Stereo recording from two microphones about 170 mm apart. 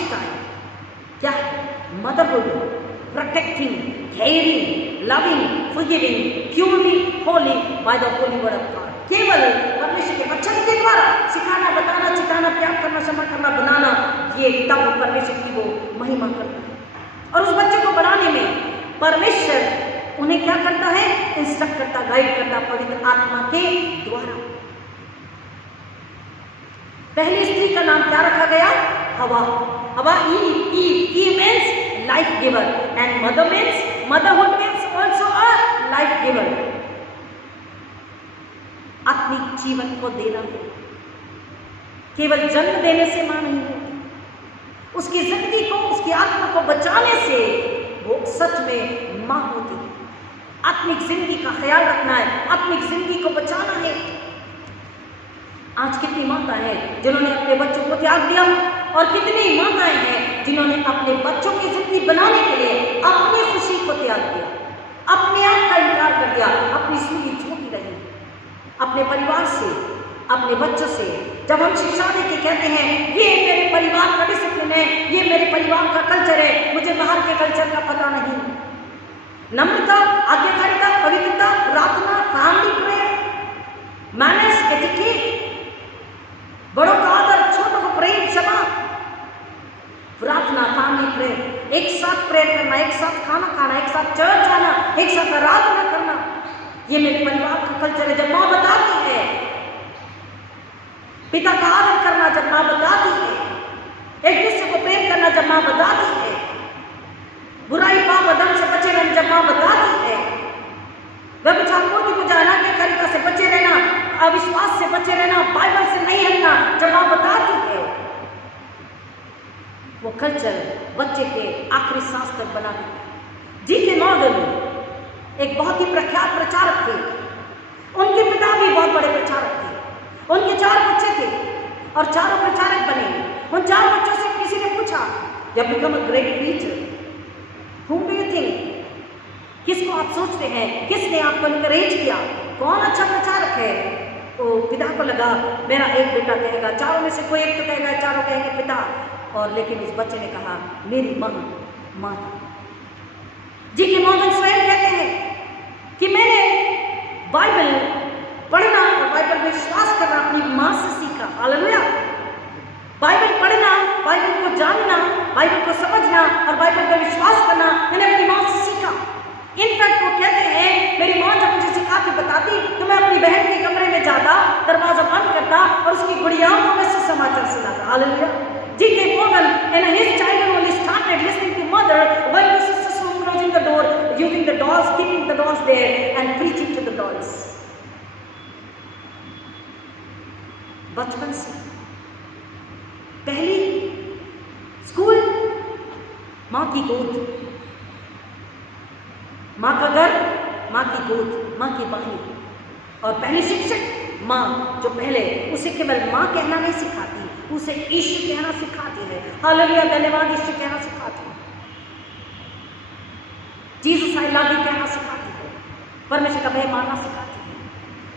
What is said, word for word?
time. क्या है? Motherhood, protecting, caring, loving, forgiving, purely, holy by the holy word of God. केवल परमेश्वर के वचन के द्वारा सिखाना, बताना, चिताना, प्यार करना, क्षमा करना, बनाना, ये तब परमेश्वर की वो महिमा करता है। और उस बच्चे को बढ़ाने में परमेश्वर उन्हें क्या करता है? इंस्ट्रक्ट करता, गाइड करता पवित्र आत्मा के द्वारा। पहली स्त्री का नाम क्या रखा गया? हवा। हवा ई ई E means life giver and mother means motherhood means also a life giver. आत्मिक जीवन को देना है। केवल जन्म देने से मां नहीं होती, उसकी जिंदगी को, उसकी आत्मा को बचाने से वो सच में मां होती है। आत्मिक जिंदगी का ख्याल रखना है, आत्मिक जिंदगी को बचाना है। आज कितनी माताएं हैं जिन्होंने अपने बच्चों को त्याग दिया, और कितनी माताएं हैं जिन्होंने अपने बच्चों की जिंदगी बनाने के लिए अपनी खुशी को त्याग दिया, अपने आप का इनकार कर दिया, अपनी जिंदगी झूठी रही। अपने परिवार से, अपने बच्चों से जब हम शिक्षा देके कहते हैं ये मेरे परिवार का डिसिप्लिन है, ये मेरे परिवार का कल्चर है, मुझे बाहर के कल्चर का पता नहीं। नम्रता, आज्ञाकारिता, पवित्रता, प्रार्थना, फैमिली प्रेयर, मैनर्स, एटिकेट, बड़ों का आदर, छोटों को प्रेम, क्षमा, प्रार्थना, फैमिली प्रेयर, एक साथ प्रेयर करना, एक साथ खाना खाना, एक साथ चर्च जाना, एक साथ आराधना करना, ये मेरे परिवार का कल्चर है। जब माँ बताती है पिता का आदर करना, जब माँ बताती है एक दूसरे को प्रेम करना, जब माँ बताती है बुराई पाप अधर्म से बचे रहना, जब माँ बताती है व्यभिचार मूर्ति पूजा अनाज्ञाकारिता से बचे रहना, अविश्वास से बचे रहना, बाइबल से नहीं हटना, जब माँ बताती है, वो कल्चर बच्चे के आखिरी सांस तक बना देता है। जी के मॉडल एक बहुत ही प्रख्यात प्रचारक थे, उनके पिता भी बहुत बड़े प्रचारक थे, उनके चार बच्चे थे और चारों प्रचारक बने। उन चार बच्चों से किसी ने पूछा, "You have become a great preacher. Whom do you think?" किसको आप सोचते हैं, किसने आपको इनकरेज किया, कौन अच्छा प्रचारक है? तो पिता को लगा मेरा एक बेटा कहेगा, चारों में से कोई एक तो कहेगा, चारों कहेंगे पिता। और लेकिन उस बच्चे ने कहा मेरी माँ माता। जी के मॉर्गन स्वयं कहते हैं कि मैंने बाइबल पढ़ना और बाइबल में विश्वास करना अपनी माँ से सीखा। हालेलुया। बाइबल पढ़ना, बाइबल को जानना, बाइबल को समझना और बाइबल पर विश्वास करना मैंने अपनी माँ से सीखा। इनफैक्ट वो कहते हैं मेरी माँ जब मुझे सिखाती बताती तो मैं अपनी बहन के कमरे में जाता, दरवाजा बंद करता और उसकी गुड़ियाओं को मैं समाचार सुनाता। हालेलुया। जी के Morgan and his child only started listening to mother when the sisters were closing the door, using the dolls, keeping the dolls there and preaching to the dolls. बचपन से पहली स्कूल माँ की गोद, माँ का घर, माँ की गोद, माँ की बाही, और पहली शिक्षक माँ जो पहले उसे केवल माँ कहना नहीं सिखाती, उसे ईश्वर कहना सिखाती है। हालेलुया, धन्यवाद, ईश्वर कहना सिखाती है, जीसस आई लव यू कहना सिखाती है, परमेश्वर का भय मानना सिखाती है।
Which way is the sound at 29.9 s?
10° left (ahead or behind).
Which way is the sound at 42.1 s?
15° left (ahead or behind).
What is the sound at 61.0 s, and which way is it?
A man's voice, 15° left (ahead or behind).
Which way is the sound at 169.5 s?
10° left (ahead or behind).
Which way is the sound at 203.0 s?
10° left (ahead or behind).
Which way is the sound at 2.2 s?
15° left (ahead or behind).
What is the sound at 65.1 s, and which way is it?
A man's voice, 15° left (ahead or behind).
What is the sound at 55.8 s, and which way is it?
A man's voice, 15° left (ahead or behind).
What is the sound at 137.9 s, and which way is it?
A woman's voice, 15° left (ahead or behind).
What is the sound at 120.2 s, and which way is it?
A woman's voice, 15° left (ahead or behind).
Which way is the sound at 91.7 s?
15° left (ahead or behind).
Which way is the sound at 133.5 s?
10° left (ahead or behind).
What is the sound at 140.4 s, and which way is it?
A man's voice, 15° left (ahead or behind).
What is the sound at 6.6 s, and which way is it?
A man's voice, 15° left (ahead or behind).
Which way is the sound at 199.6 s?
15° left (ahead or behind).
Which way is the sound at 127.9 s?
15° left (ahead or behind).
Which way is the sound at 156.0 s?
10° left (ahead or behind).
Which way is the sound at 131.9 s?
15° left (ahead or behind).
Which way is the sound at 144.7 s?
10° left (ahead or behind).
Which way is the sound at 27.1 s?
15° left (ahead or behind).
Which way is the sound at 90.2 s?
15° left (ahead or behind).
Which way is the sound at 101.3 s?
15° left (ahead or behind).